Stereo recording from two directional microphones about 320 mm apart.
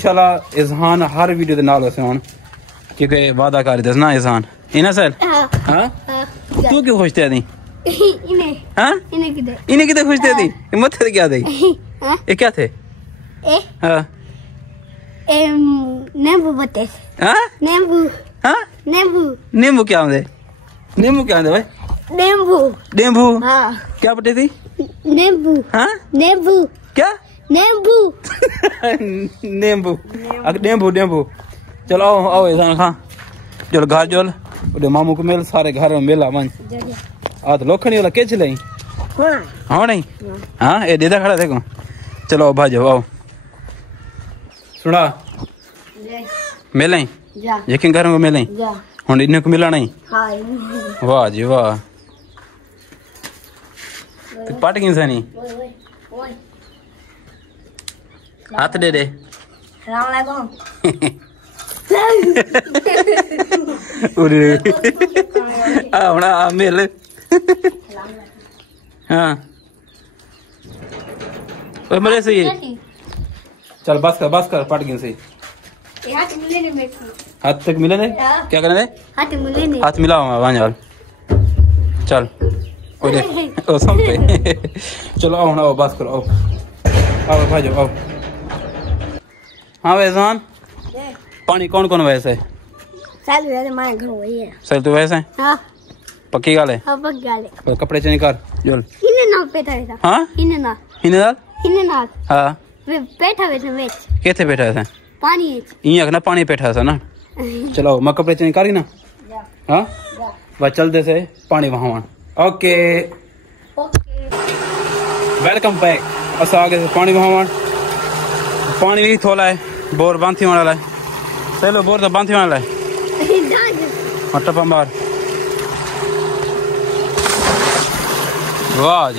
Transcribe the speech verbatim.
इंशाल्लाह इजहान हर वीडियो दे नाल होसे हुन क्योंकि वादा कर दस ना इजहान इना सर हां तू क्यों खुश थे दी इने हां इने किदे इने किदे खुश थे दी हिम्मत थे क्या दे हां ये क्या थे ए हां एम नींबू बते हां नींबू हां नींबू नींबू क्या होंदे नींबू क्या होंदे भाई नींबू नींबू हां क्या बटे थी नींबू हां नींबू क्या नींबू नींबू नींबू नींबू चलो आओ आओ इसान खां चल घर जोल उदे मामू को मिल सारे घर में मिला मन आ तो लोखनी वाला के चले हां हां नहीं हां ए देदा खड़ा देखो चलो भाजो आओ सुना मिले जा यकीन घर को मिले जा हुन इने को मिला नहीं हां वाह जी वाह तो पाट किन से नहीं ओए हाथ दे दे सलाम अलैकुम उरे आ होना मिल हां ओए मरे से चल बस कर बस कर पट गिन से हाथ मिले ने मेरे हाथ तक मिले नहीं क्या करना है हाथ मिले नहीं हाथ मिलाओ वहां यार चल ओ देख ओ सम पे चलो आओ ना बस करो आओ आओ भाई जाओ हाँ वैसान पानी कौन कौन वैसे साल वैसे मां घर वही है सर तू वैसे हां पक्की गाल है हां पक्की गाल है कपड़े चेंज कर जोल इने ना बैठा है हां इने ना इने ना इने ना हां वे बैठा बैठा में केथे बैठा है पानी इया ना पानी बैठा है ना चलो मैं कपड़े चेंज करी ना हां बस चल दे से पानी वहां ओके ओके वेलकम बैक अस आगे से पानी वहां पानी भी थोड़ा है बोर बंद थी वाला है चलो बोर तो बंद थी वाला है मट्टा पंबार वाह जी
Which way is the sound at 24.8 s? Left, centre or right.
Right.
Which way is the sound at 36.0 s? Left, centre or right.
Right.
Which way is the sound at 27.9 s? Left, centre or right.
Right.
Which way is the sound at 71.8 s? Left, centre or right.
Centre.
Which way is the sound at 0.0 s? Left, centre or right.
Centre.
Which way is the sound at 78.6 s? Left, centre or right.
Centre.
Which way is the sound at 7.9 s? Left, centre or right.
Centre.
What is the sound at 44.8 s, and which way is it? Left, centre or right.
A man's voice, centre.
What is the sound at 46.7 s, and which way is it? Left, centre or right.
A man's voice, centre.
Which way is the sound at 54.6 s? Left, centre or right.
Centre.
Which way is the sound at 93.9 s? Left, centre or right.
Right.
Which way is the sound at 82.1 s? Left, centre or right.
Centre.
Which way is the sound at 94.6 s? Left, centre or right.
Centre.